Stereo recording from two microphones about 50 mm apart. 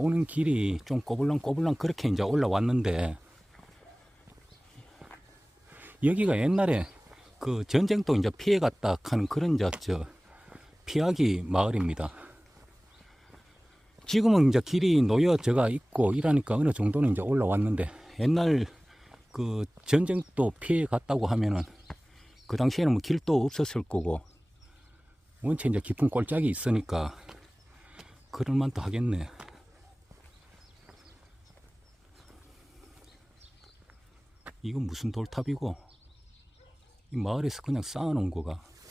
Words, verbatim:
오는 길이 좀 꼬불랑꼬불랑 그렇게 이제 올라왔는데, 여기가 옛날에 그 전쟁도 이제 피해갔다 하는 그런 이제 저 피하기 마을입니다. 지금은 이제 길이 놓여져가 있고 이러니까 어느 정도는 이제 올라왔는데, 옛날 그 전쟁도 피해갔다고 하면은 그 당시에는 뭐 길도 없었을 거고, 원체 이제 깊은 골짜기 있으니까 그럴만도 하겠네. 이건 무슨 돌탑이고, 이 마을에서 그냥 쌓아놓은 거가.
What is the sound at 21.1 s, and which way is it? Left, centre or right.
Speech, centre.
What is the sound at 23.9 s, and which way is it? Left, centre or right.
Speech, left.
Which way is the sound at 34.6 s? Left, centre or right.
Centre.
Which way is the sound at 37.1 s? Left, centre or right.
Centre.